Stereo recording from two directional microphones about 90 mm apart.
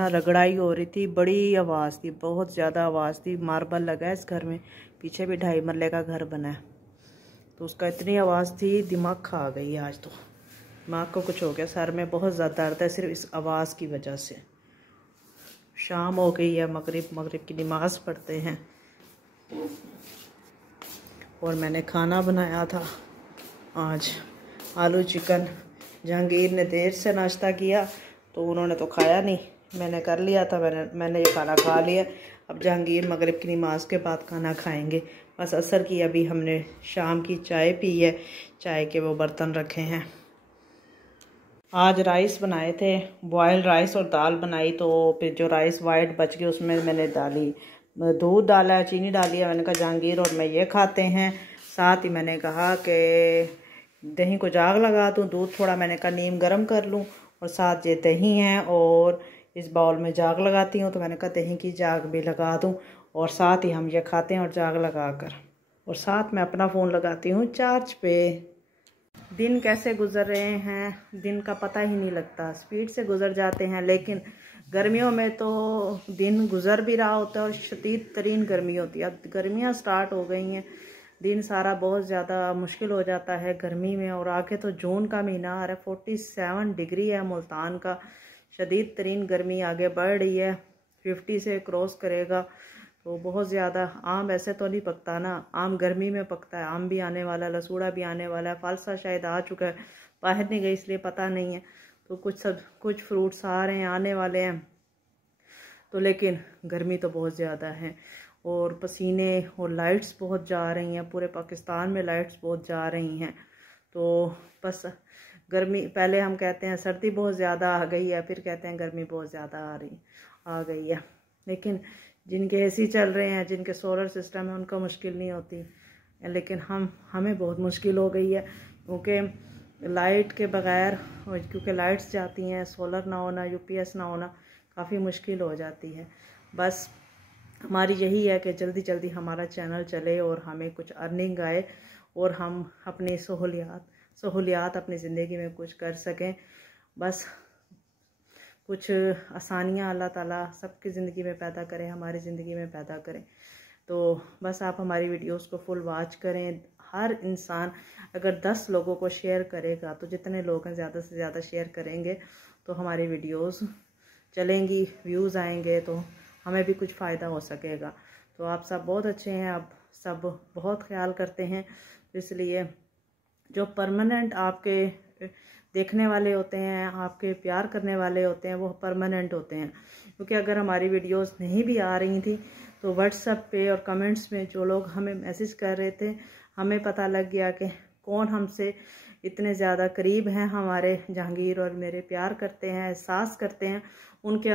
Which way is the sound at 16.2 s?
15° right (ahead or behind).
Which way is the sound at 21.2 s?
30° right (ahead or behind).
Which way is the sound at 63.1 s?
10° left (ahead or behind).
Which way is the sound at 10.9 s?
25° right (ahead or behind).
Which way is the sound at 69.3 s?
25° right (ahead or behind).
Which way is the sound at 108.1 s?
30° right (ahead or behind).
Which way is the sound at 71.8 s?
35° right (ahead or behind).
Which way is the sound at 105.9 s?
30° right (ahead or behind).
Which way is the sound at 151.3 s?
35° right (ahead or behind).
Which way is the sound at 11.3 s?
10° right (ahead or behind).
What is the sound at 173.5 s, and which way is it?
Speech, 35° right (ahead or behind).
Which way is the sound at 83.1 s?
20° right (ahead or behind).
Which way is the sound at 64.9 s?
25° left (ahead or behind).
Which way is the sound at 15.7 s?
30° right (ahead or behind).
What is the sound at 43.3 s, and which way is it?
Speech, 10° right (ahead or behind).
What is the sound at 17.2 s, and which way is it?
Speech, 15° right (ahead or behind).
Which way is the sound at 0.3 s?
20° right (ahead or behind).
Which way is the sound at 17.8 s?
30° right (ahead or behind).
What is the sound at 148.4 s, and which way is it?
A woman's voice, 30° right (ahead or behind).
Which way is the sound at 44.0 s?
15° left (ahead or behind).